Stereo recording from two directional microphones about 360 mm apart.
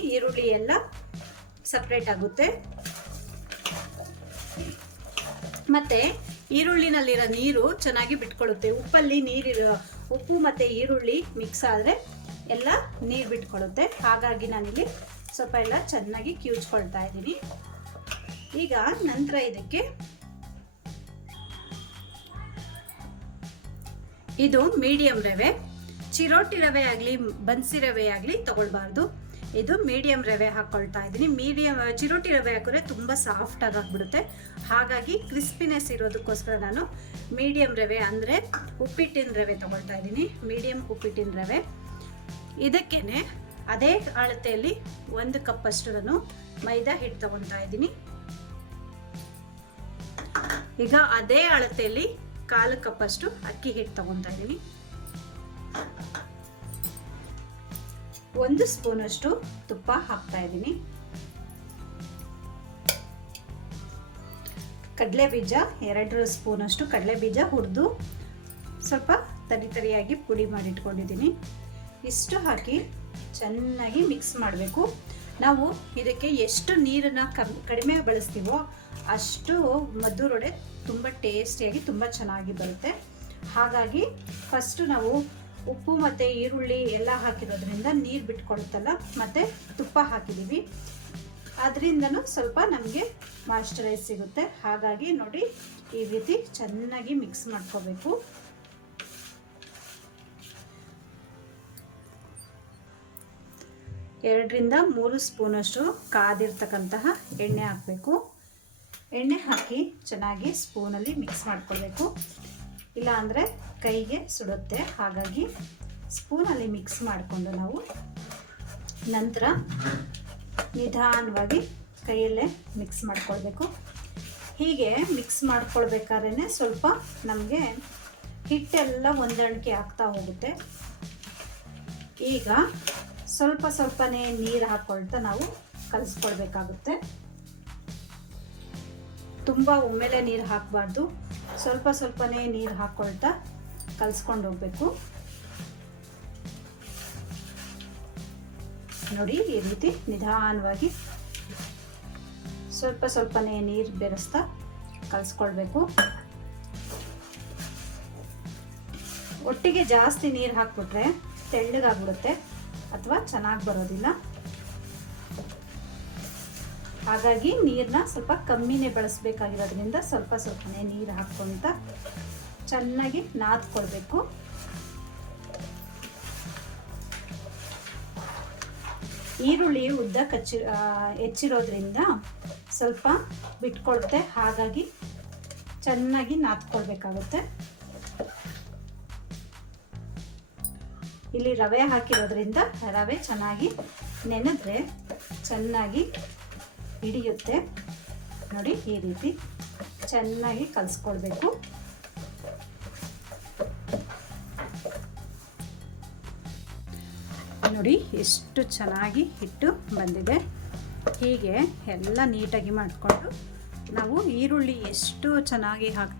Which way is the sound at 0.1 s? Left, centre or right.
Right.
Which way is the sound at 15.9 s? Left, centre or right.
Right.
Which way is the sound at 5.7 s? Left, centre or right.
Right.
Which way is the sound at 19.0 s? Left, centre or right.
Right.